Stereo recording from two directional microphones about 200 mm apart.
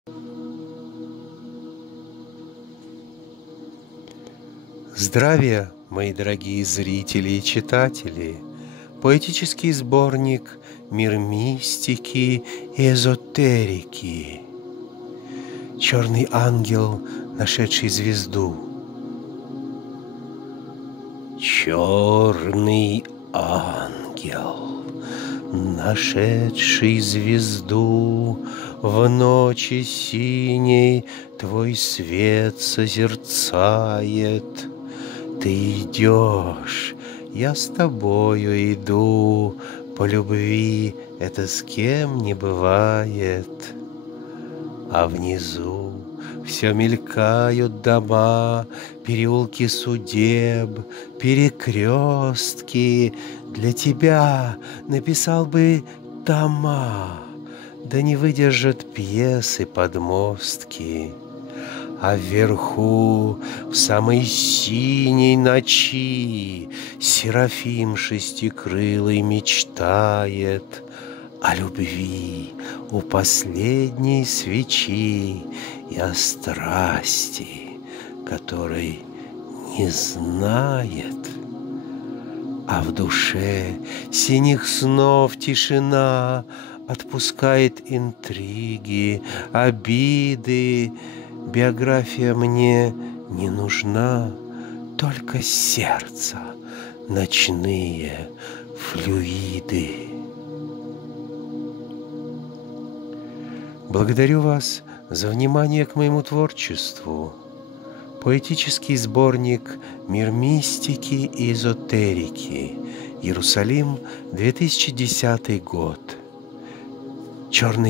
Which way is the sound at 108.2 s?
50° left (ahead or behind).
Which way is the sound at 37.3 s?
50° left (ahead or behind).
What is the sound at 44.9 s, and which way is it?
Speech, 50° left (ahead or behind).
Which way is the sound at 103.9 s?
50° left (ahead or behind).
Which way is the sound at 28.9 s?
50° left (ahead or behind).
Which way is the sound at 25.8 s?
55° left (ahead or behind).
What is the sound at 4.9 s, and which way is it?
Speech, 50° left (ahead or behind).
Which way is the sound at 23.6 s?
50° left (ahead or behind).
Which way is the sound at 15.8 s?
50° left (ahead or behind).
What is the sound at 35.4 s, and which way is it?
Speech, 50° left (ahead or behind).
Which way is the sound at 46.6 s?
55° left (ahead or behind).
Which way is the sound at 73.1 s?
50° left (ahead or behind).